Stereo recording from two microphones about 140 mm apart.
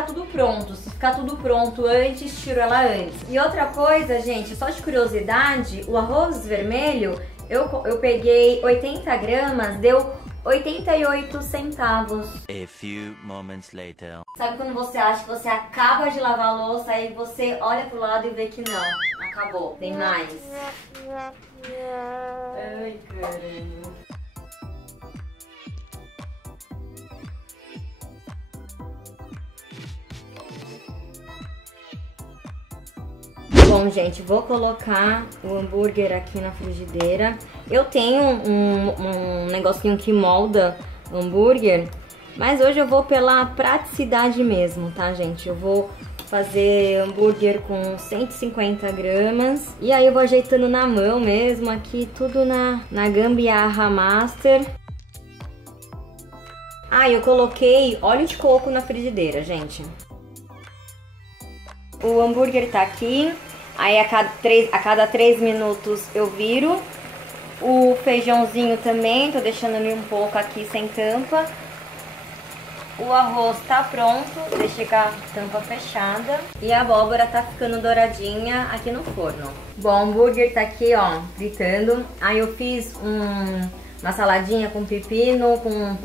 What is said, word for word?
tudo pronto. Se ficar tudo pronto antes, tiro ela antes. E outra coisa, gente, só de curiosidade, o arroz vermelho, eu, eu peguei oitenta gramas, deu oitenta e oito centavos. A few moments later. Sabe quando você acha que você acaba de lavar a louça, aí você olha pro lado e vê que não, acabou, tem mais. Ai, caramba. Bom, gente, vou colocar o hambúrguer aqui na frigideira. Eu tenho um, um negocinho que molda hambúrguer, mas hoje eu vou pela praticidade mesmo, tá, gente? Eu vou fazer hambúrguer com cento e cinquenta gramas. E aí eu vou ajeitando na mão mesmo, aqui tudo na, na gambiarra master. Ah, eu coloquei óleo de coco na frigideira, gente. O hambúrguer tá aqui. Aí a cada, três, a cada três minutos eu viro. O feijãozinho também, tô deixando ele um pouco aqui sem tampa. O arroz tá pronto, deixei com a tampa fechada. E a abóbora tá ficando douradinha aqui no forno. Bom, o hambúrguer tá aqui, ó, fritando. Aí eu fiz um, uma saladinha com pepino, com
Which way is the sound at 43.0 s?
30° right (ahead or behind).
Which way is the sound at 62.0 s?
Centre (ahead or behind).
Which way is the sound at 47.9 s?
50° right (ahead or behind).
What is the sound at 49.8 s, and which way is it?
A woman's voice, 30° right (ahead or behind).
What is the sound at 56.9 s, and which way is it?
A woman's voice, 65° right (ahead or behind).